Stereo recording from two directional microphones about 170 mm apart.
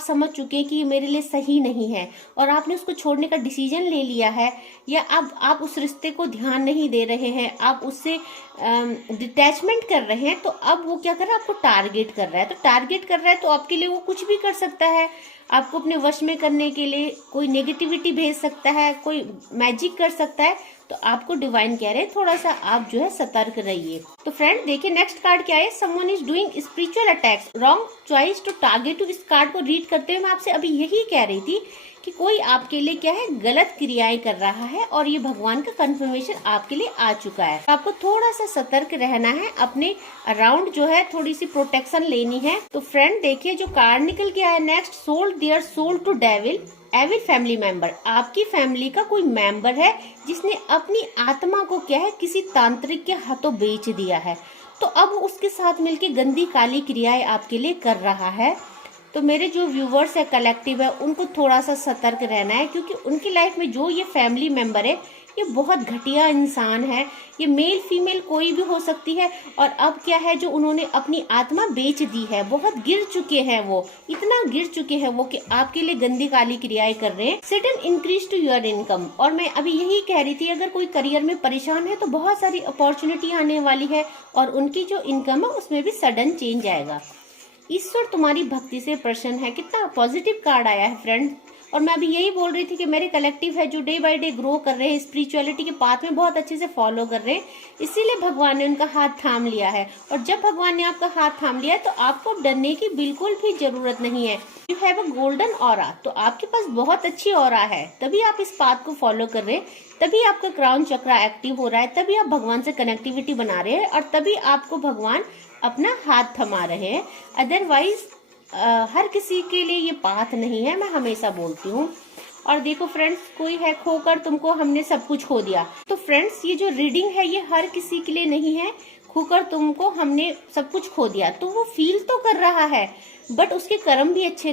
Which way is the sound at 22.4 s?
45° left (ahead or behind).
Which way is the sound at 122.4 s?
45° left (ahead or behind).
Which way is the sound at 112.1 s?
45° left (ahead or behind).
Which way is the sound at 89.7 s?
45° left (ahead or behind).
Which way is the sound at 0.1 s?
45° left (ahead or behind).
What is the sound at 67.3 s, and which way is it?
A woman's voice, 45° left (ahead or behind).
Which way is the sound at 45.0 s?
40° left (ahead or behind).